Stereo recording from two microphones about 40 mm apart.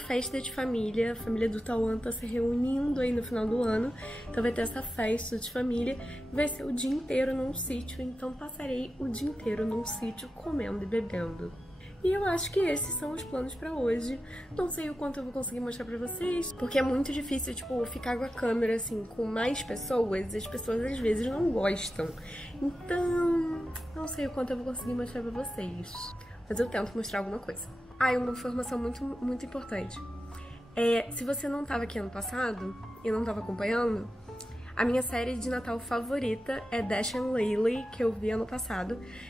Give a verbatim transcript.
Festa de família, a família do Tauan tá se reunindo aí no final do ano, então vai ter essa festa de família, vai ser o dia inteiro num sítio, então passarei o dia inteiro num sítio comendo e bebendo. E eu acho que esses são os planos pra hoje. Não sei o quanto eu vou conseguir mostrar pra vocês, porque é muito difícil, tipo, ficar com a câmera, assim, com mais pessoas. As pessoas, às vezes, não gostam. Então, não sei o quanto eu vou conseguir mostrar pra vocês. Mas eu tento mostrar alguma coisa. Ah, e uma informação muito, muito importante. É, se você não tava aqui ano passado e não tava acompanhando, a minha série de Natal favorita é Dash and Lily, que eu vi ano passado.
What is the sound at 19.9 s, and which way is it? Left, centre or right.
Speech, left.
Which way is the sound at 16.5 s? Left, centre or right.
Centre.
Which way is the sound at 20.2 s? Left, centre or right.
Centre.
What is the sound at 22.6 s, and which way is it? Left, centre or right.
Speech, centre.